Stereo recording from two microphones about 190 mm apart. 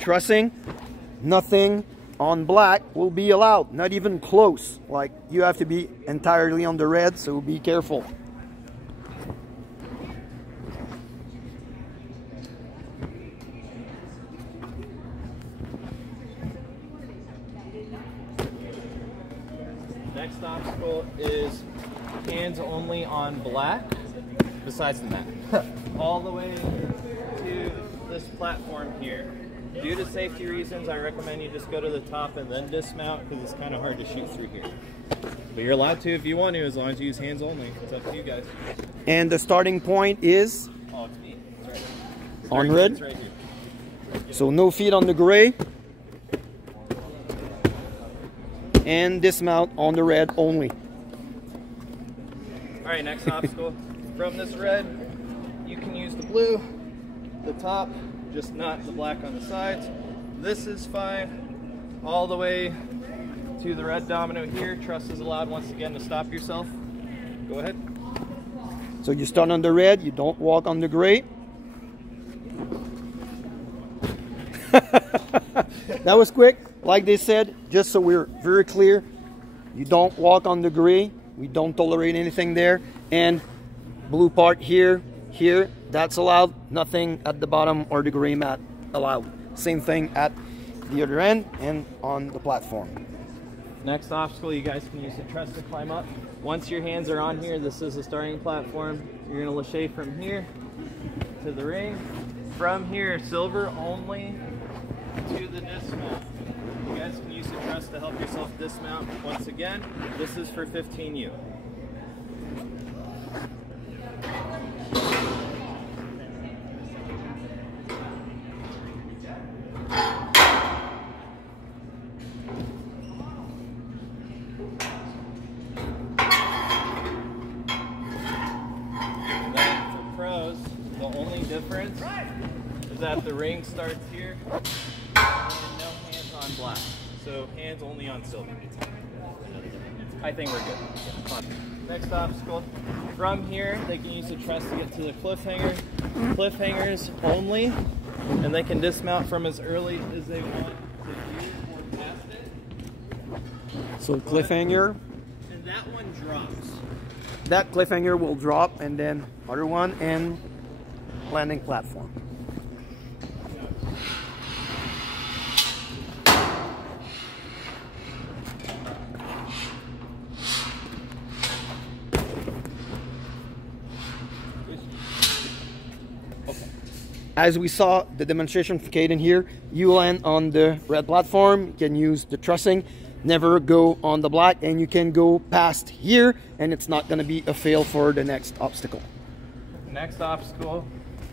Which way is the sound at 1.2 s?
15° right (ahead or behind).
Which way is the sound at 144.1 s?
30° right (ahead or behind).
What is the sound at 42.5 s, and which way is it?
A man's voice, 20° right (ahead or behind).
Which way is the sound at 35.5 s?
55° left (ahead or behind).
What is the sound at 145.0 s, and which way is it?
Speech, 40° right (ahead or behind).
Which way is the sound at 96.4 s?
Centre (ahead or behind).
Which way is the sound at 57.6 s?
20° right (ahead or behind).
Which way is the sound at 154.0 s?
40° left (ahead or behind).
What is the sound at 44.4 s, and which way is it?
Speech, centre (ahead or behind).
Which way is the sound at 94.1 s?
5° left (ahead or behind).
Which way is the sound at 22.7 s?
20° right (ahead or behind).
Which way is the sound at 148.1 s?
10° left (ahead or behind).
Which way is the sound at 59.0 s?
Centre (ahead or behind).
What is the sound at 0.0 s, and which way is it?
Speech, 5° left (ahead or behind).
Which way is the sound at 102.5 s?
10° right (ahead or behind).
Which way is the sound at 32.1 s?
10° left (ahead or behind).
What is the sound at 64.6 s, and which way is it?
Speech, 5° left (ahead or behind).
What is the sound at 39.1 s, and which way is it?
Speech, 10° right (ahead or behind).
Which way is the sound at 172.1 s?
10° left (ahead or behind).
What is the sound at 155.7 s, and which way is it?
Speech, 70° left (ahead or behind).